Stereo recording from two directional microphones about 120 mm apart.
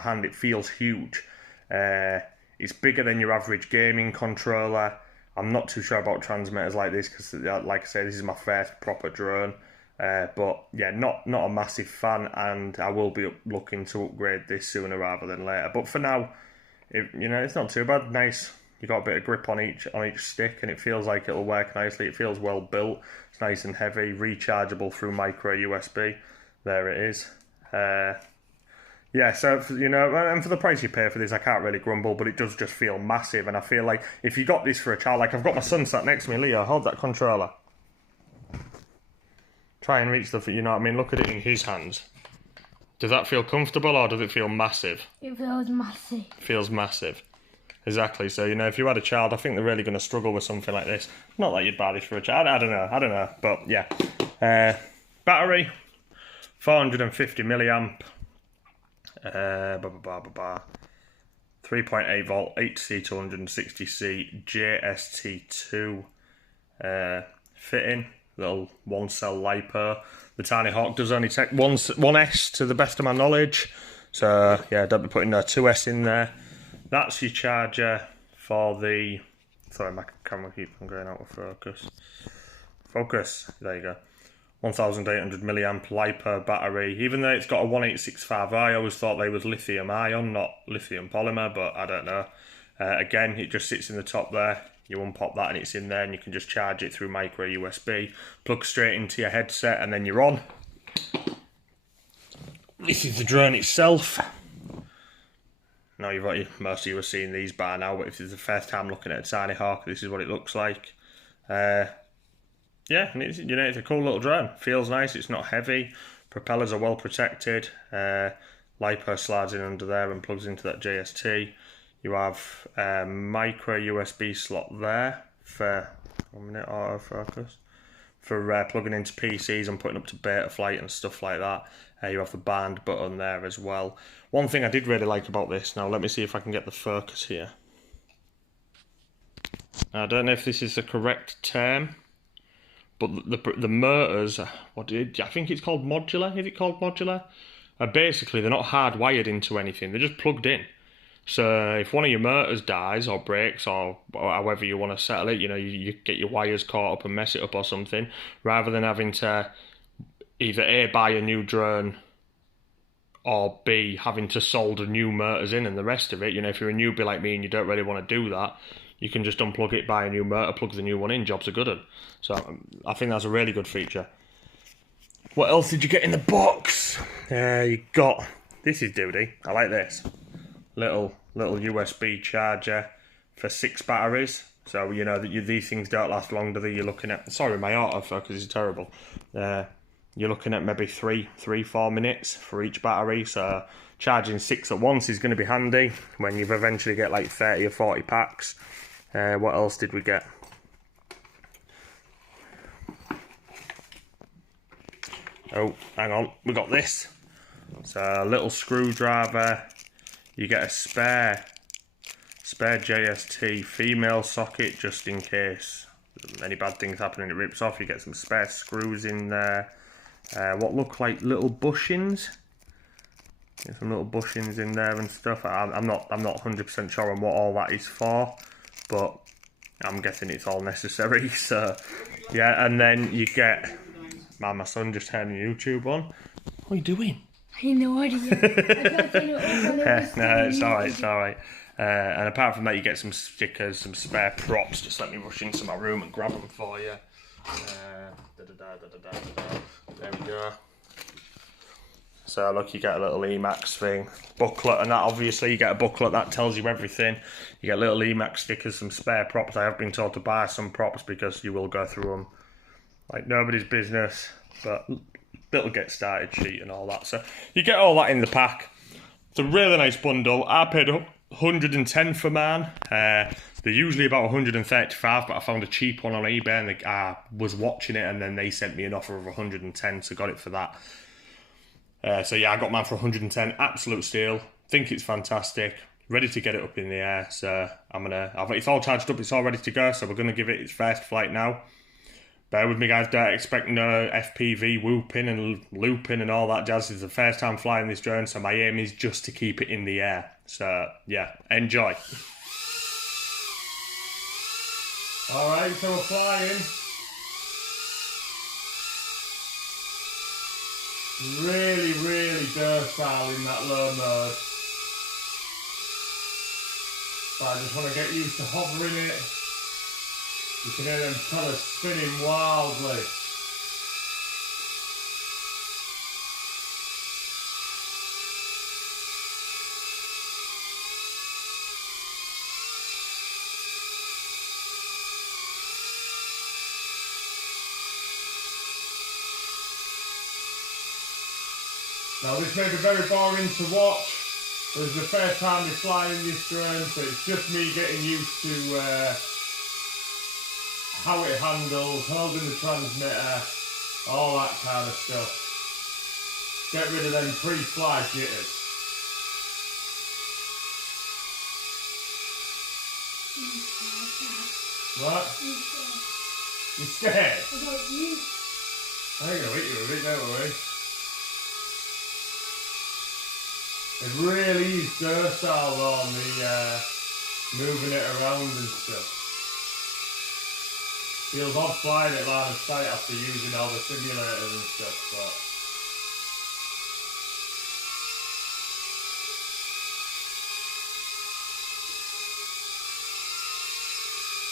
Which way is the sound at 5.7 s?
30° right (ahead or behind).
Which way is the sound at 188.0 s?
20° right (ahead or behind).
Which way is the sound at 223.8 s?
20° right (ahead or behind).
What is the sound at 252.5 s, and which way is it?
Speech, 10° right (ahead or behind).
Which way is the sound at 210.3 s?
15° right (ahead or behind).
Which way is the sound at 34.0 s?
40° right (ahead or behind).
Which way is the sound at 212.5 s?
10° right (ahead or behind).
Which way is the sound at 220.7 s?
35° right (ahead or behind).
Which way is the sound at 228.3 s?
35° right (ahead or behind).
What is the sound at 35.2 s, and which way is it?
Speech, 5° right (ahead or behind).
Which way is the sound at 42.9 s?
15° right (ahead or behind).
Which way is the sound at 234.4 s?
10° right (ahead or behind).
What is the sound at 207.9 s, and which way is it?
Speech, 25° right (ahead or behind).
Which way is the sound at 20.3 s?
25° right (ahead or behind).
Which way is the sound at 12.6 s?
30° right (ahead or behind).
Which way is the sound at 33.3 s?
35° right (ahead or behind).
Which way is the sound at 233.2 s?
20° right (ahead or behind).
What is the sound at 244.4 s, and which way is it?
Speech, 25° right (ahead or behind).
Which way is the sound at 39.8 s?
35° right (ahead or behind).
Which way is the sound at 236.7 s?
15° right (ahead or behind).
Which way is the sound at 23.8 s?
30° right (ahead or behind).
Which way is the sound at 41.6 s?
5° right (ahead or behind).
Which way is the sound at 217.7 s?
25° right (ahead or behind).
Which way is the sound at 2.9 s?
20° right (ahead or behind).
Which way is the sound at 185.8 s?
20° right (ahead or behind).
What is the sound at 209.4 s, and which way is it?
Speech, 30° right (ahead or behind).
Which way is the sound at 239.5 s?
15° right (ahead or behind).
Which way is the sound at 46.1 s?
Centre (ahead or behind).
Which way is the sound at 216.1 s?
30° right (ahead or behind).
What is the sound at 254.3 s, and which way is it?
Speech, 30° right (ahead or behind).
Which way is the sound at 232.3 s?
30° right (ahead or behind).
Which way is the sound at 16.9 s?
30° right (ahead or behind).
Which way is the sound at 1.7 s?
35° right (ahead or behind).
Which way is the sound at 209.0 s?
15° right (ahead or behind).